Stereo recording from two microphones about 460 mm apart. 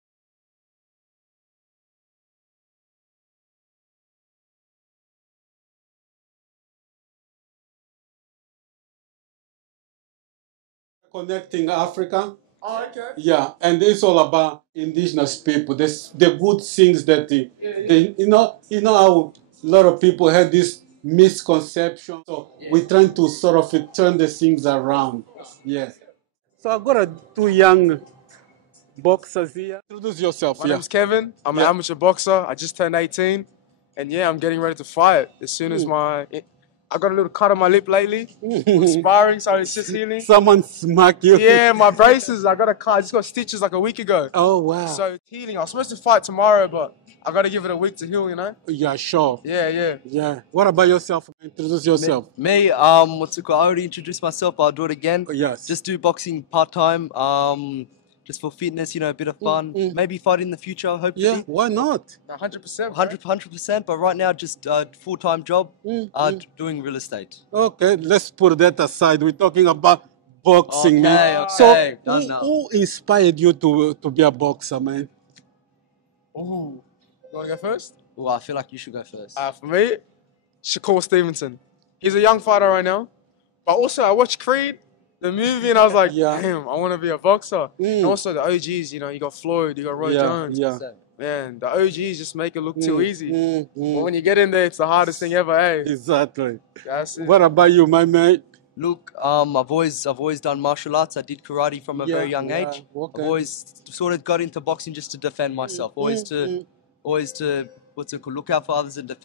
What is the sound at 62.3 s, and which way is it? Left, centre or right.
Speech, left.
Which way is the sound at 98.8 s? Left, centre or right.
Left.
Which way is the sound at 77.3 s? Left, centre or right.
Left.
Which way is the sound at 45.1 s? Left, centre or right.
Left.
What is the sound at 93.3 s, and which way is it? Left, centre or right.
Speech, right.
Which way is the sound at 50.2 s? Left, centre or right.
Right.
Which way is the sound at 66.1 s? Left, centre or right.
Left.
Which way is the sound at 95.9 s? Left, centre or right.
Right.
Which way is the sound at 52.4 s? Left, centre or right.
Left.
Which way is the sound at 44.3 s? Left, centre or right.
Right.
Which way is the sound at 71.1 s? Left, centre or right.
Left.